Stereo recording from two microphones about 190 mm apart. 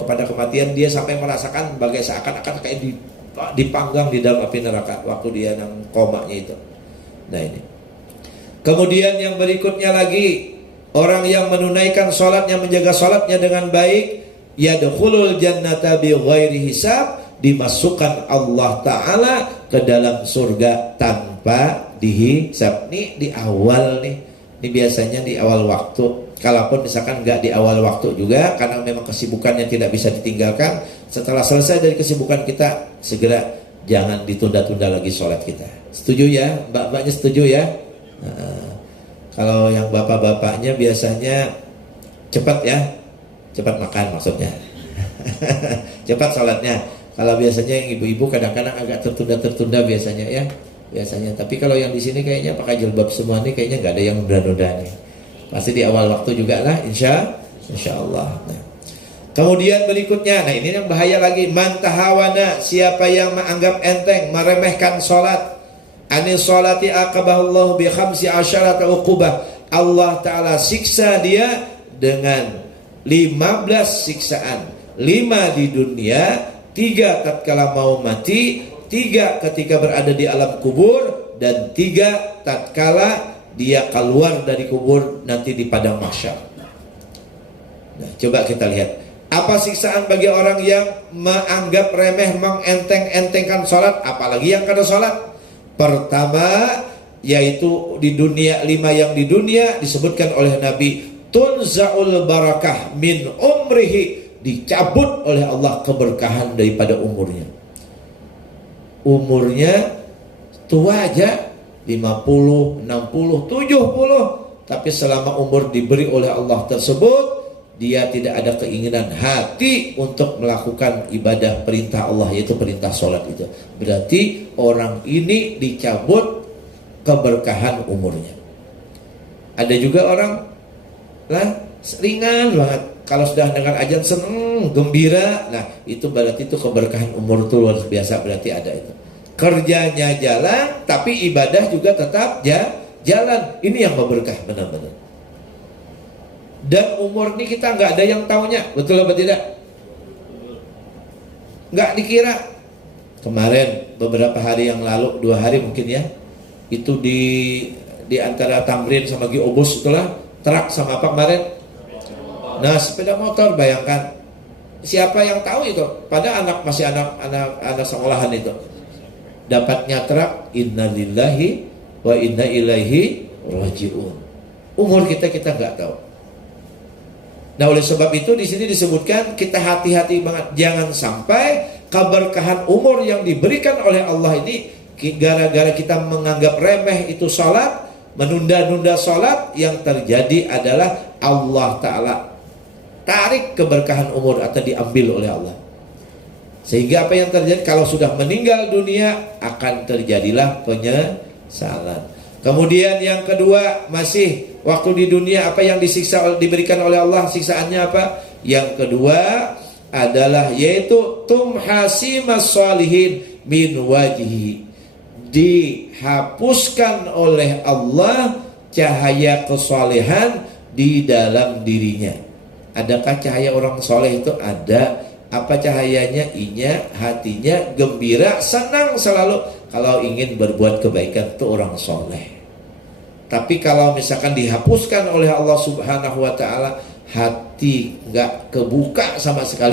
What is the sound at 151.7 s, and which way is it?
Speech, 50° left (ahead or behind).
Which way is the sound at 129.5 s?
50° left (ahead or behind).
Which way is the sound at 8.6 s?
50° left (ahead or behind).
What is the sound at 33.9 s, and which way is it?
A man's voice, 50° left (ahead or behind).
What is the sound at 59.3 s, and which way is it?
A man's voice, 50° left (ahead or behind).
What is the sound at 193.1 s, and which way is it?
Speech, 50° left (ahead or behind).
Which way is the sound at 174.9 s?
50° left (ahead or behind).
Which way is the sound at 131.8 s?
50° left (ahead or behind).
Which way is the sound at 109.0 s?
50° left (ahead or behind).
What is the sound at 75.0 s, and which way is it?
A man's voice, 50° left (ahead or behind).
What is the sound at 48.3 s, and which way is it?
A man's voice, 50° left (ahead or behind).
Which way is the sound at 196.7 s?
50° left (ahead or behind).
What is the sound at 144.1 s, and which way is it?
Speech, 50° left (ahead or behind).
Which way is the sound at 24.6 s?
50° left (ahead or behind).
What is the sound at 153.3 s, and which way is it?
Speech, 50° left (ahead or behind).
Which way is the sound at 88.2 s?
50° left (ahead or behind).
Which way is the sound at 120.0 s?
50° left (ahead or behind).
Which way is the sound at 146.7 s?
50° left (ahead or behind).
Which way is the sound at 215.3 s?
50° left (ahead or behind).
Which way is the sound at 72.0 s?
50° left (ahead or behind).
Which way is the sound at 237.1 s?
50° left (ahead or behind).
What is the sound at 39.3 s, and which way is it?
A man's voice, 50° left (ahead or behind).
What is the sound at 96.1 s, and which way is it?
A man's voice, 50° left (ahead or behind).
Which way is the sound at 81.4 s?
50° left (ahead or behind).